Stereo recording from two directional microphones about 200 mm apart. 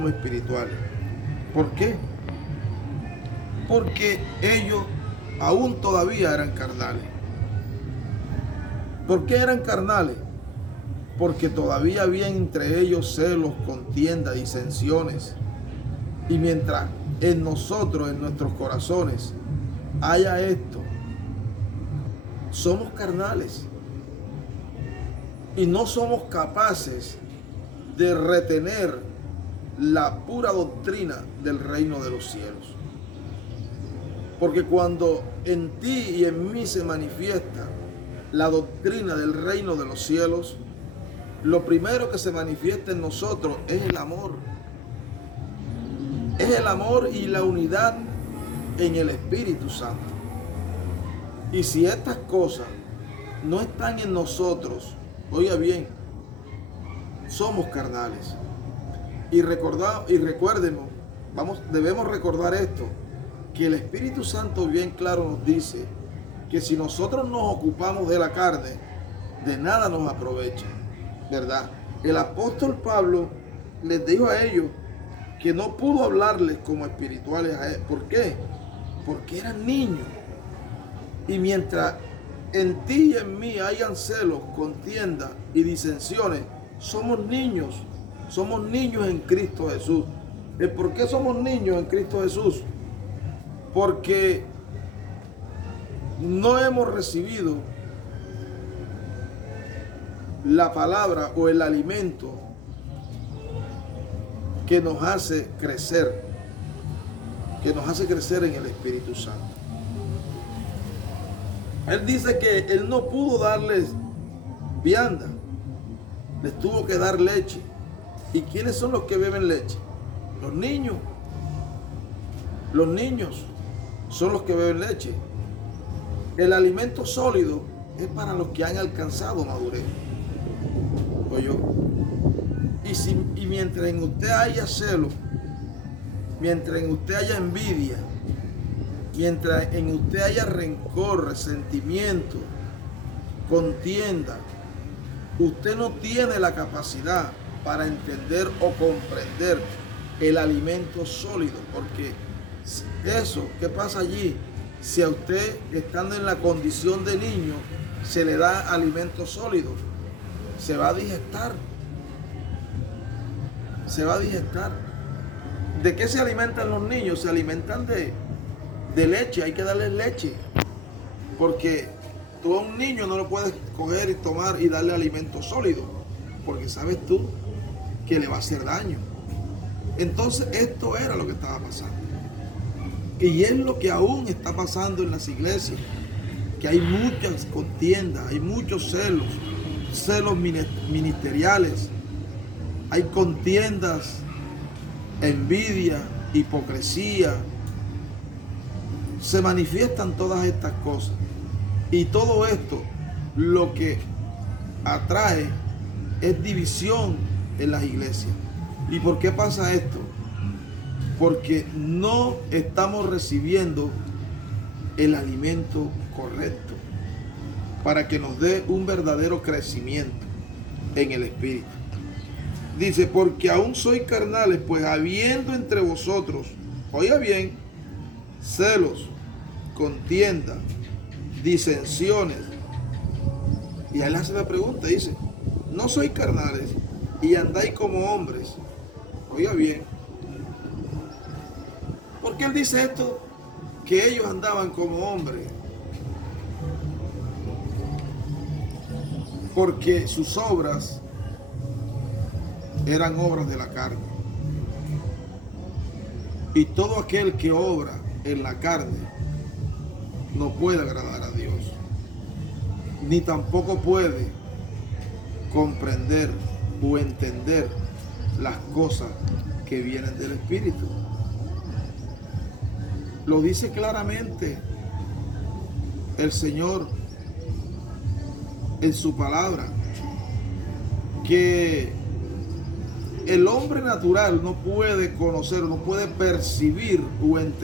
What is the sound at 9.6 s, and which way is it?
A man's voice, 15° right (ahead or behind).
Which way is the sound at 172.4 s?
15° right (ahead or behind).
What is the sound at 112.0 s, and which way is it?
A man's voice, 15° right (ahead or behind).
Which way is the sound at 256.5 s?
20° right (ahead or behind).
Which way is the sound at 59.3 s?
20° right (ahead or behind).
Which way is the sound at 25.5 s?
20° right (ahead or behind).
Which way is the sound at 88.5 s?
20° right (ahead or behind).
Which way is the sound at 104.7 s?
20° right (ahead or behind).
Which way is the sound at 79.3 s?
20° right (ahead or behind).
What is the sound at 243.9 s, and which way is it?
Speech, 20° right (ahead or behind).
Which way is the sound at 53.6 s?
20° right (ahead or behind).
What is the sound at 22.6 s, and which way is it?
A man's voice, 20° right (ahead or behind).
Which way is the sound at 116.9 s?
20° right (ahead or behind).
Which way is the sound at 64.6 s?
20° right (ahead or behind).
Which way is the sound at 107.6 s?
20° right (ahead or behind).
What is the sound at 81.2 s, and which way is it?
A man's voice, 25° right (ahead or behind).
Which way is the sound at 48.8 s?
25° right (ahead or behind).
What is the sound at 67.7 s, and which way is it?
A man's voice, 20° right (ahead or behind).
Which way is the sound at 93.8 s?
20° right (ahead or behind).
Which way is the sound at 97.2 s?
25° right (ahead or behind).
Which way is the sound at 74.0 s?
15° right (ahead or behind).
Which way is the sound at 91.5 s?
25° right (ahead or behind).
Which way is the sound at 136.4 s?
20° right (ahead or behind).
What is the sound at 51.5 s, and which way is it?
A man's voice, 20° right (ahead or behind).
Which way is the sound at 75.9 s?
15° right (ahead or behind).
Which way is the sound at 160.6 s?
20° right (ahead or behind).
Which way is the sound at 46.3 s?
20° right (ahead or behind).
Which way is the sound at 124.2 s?
25° right (ahead or behind).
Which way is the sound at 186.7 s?
Centre (ahead or behind).